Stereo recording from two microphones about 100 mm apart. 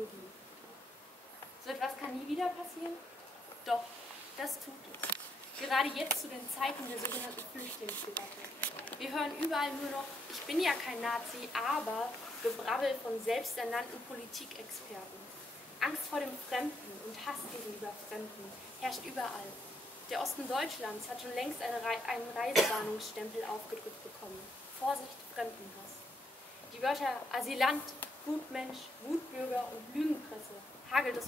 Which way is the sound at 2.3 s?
Centre (ahead or behind).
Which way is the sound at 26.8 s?
Centre (ahead or behind).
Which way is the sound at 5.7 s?
Centre (ahead or behind).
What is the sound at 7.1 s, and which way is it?
Speech, 20° left (ahead or behind).